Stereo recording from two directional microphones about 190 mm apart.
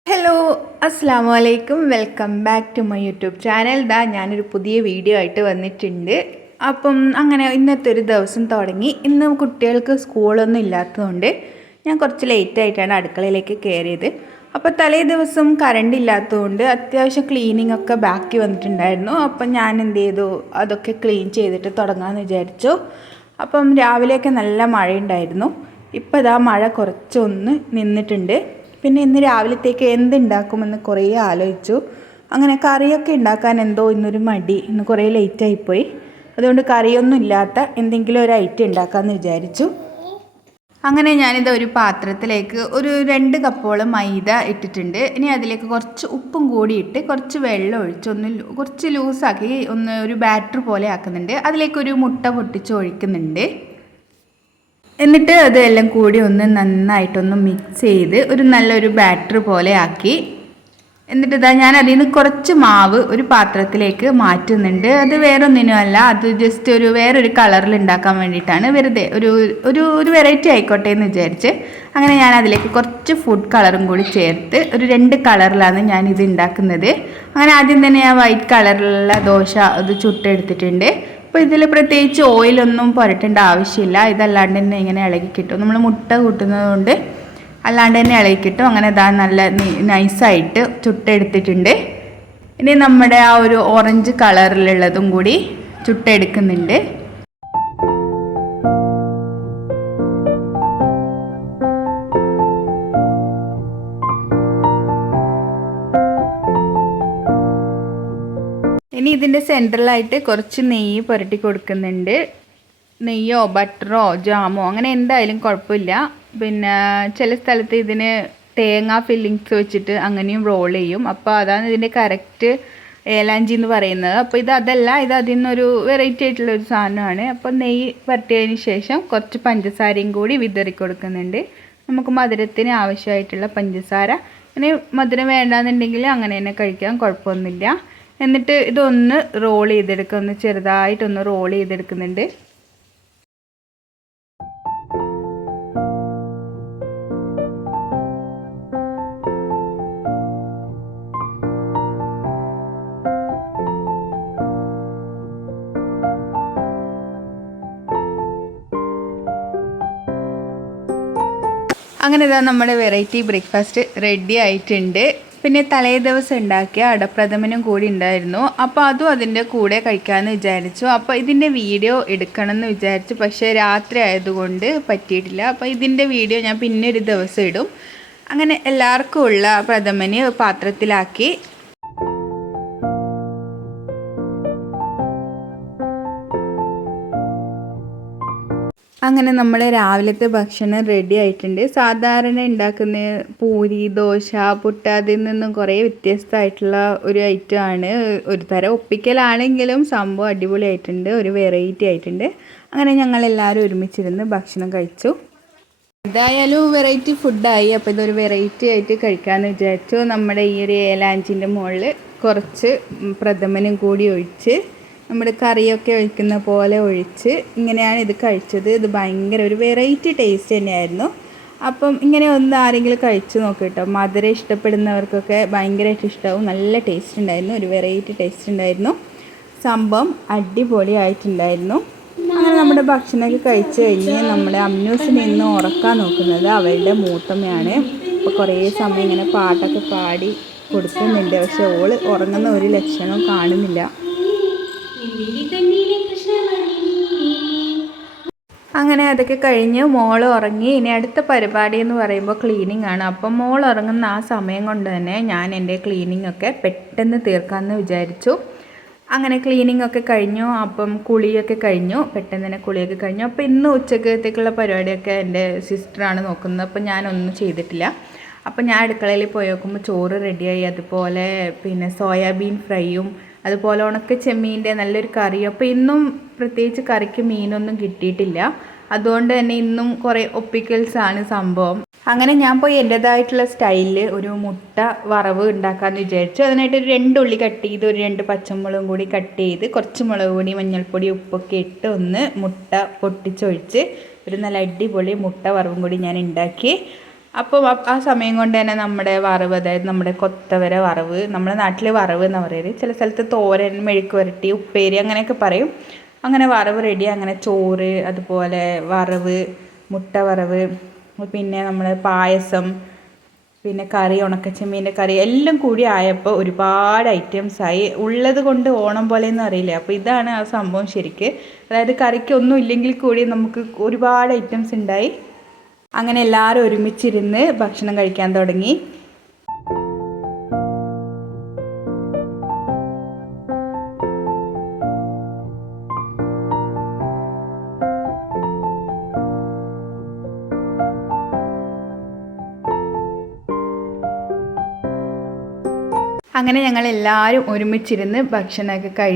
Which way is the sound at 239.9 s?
35° right (ahead or behind).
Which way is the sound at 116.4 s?
5° right (ahead or behind).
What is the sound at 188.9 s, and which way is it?
A woman's voice, 15° right (ahead or behind).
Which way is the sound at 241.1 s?
20° right (ahead or behind).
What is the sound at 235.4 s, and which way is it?
A woman's voice, 5° right (ahead or behind).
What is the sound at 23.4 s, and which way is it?
A woman's voice, centre (ahead or behind).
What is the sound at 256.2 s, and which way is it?
A woman's voice, 10° right (ahead or behind).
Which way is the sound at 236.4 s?
20° right (ahead or behind).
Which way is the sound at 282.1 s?
20° right (ahead or behind).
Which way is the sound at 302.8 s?
5° right (ahead or behind).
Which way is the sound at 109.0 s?
15° right (ahead or behind).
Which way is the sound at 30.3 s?
15° right (ahead or behind).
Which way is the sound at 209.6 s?
10° right (ahead or behind).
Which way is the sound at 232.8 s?
15° right (ahead or behind).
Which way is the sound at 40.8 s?
Centre (ahead or behind).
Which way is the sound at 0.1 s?
15° right (ahead or behind).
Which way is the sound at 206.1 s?
25° right (ahead or behind).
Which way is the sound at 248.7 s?
10° right (ahead or behind).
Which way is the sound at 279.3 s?
5° right (ahead or behind).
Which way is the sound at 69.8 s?
5° right (ahead or behind).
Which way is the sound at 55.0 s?
5° right (ahead or behind).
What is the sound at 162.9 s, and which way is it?
Speech, 10° right (ahead or behind).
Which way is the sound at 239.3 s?
20° right (ahead or behind).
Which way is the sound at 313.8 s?
10° right (ahead or behind).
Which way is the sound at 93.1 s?
5° right (ahead or behind).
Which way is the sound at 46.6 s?
Centre (ahead or behind).